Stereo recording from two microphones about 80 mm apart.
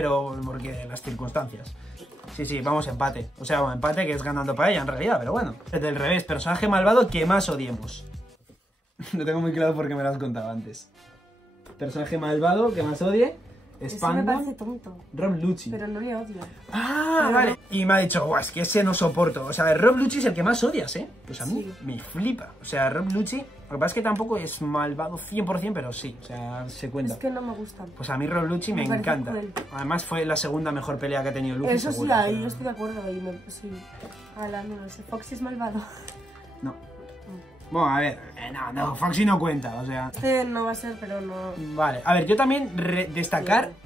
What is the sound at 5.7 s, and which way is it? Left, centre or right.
A man's voice, centre.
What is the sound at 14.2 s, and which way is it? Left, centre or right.
A woman's voice, right.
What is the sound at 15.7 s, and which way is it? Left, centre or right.
A woman's voice, right.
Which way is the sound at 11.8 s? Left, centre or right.
Centre.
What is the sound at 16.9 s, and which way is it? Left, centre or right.
Speech, centre.